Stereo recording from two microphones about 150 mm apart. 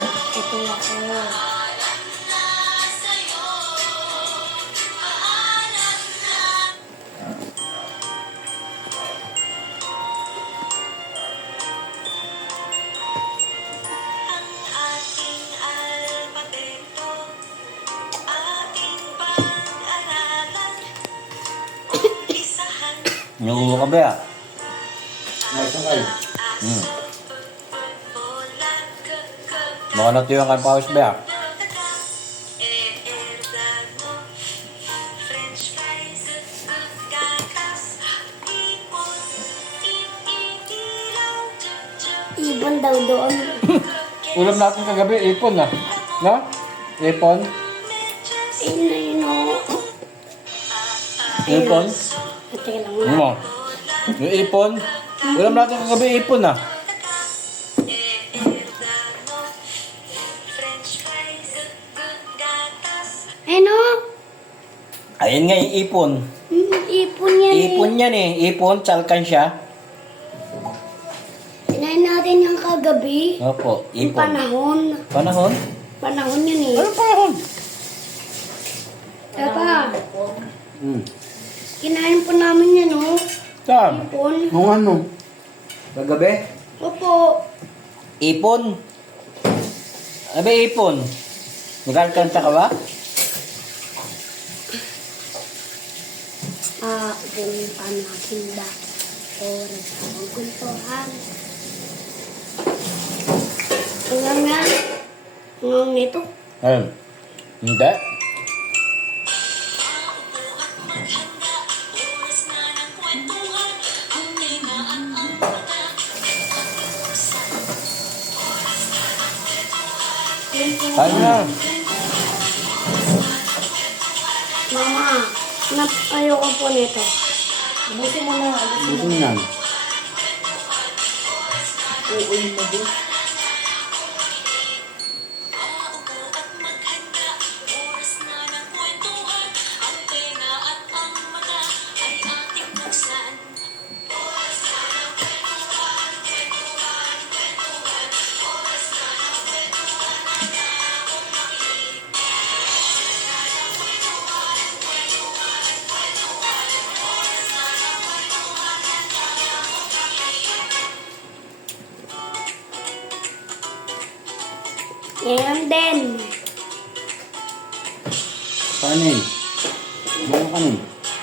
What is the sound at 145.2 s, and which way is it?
Music, 30° right (ahead or behind).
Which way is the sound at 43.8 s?
30° right (ahead or behind).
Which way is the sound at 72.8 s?
Centre (ahead or behind).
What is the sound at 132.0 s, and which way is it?
Music, 30° right (ahead or behind).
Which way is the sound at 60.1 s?
30° right (ahead or behind).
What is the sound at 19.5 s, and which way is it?
Music, 30° right (ahead or behind).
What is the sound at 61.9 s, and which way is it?
Music, 35° right (ahead or behind).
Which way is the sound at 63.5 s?
5° left (ahead or behind).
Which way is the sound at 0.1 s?
30° right (ahead or behind).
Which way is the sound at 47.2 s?
30° right (ahead or behind).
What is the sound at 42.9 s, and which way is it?
Speech, 35° right (ahead or behind).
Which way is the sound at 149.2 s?
30° right (ahead or behind).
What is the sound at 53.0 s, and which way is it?
Speech, centre (ahead or behind).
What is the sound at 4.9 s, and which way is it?
Music, 30° right (ahead or behind).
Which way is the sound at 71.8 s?
5° left (ahead or behind).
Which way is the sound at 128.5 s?
30° right (ahead or behind).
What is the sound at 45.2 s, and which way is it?
Speech, 30° right (ahead or behind).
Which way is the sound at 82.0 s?
5° left (ahead or behind).